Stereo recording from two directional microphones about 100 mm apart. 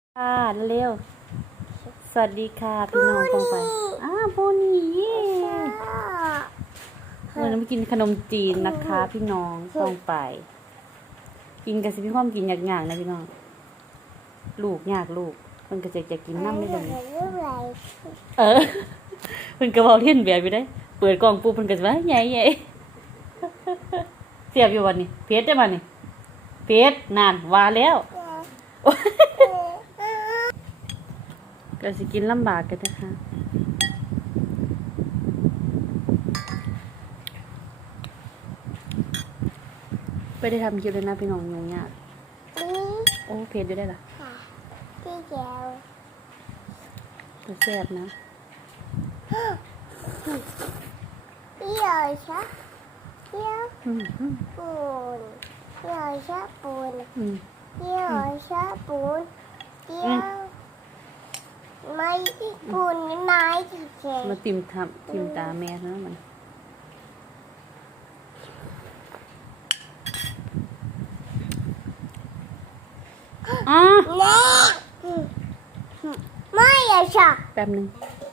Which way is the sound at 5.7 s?
20° right (ahead or behind).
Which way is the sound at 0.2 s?
25° left (ahead or behind).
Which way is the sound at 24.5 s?
20° left (ahead or behind).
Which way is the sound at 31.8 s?
15° left (ahead or behind).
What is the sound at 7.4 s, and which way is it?
A woman's voice, 15° left (ahead or behind).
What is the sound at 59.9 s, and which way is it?
A child's voice, 40° left (ahead or behind).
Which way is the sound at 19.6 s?
15° left (ahead or behind).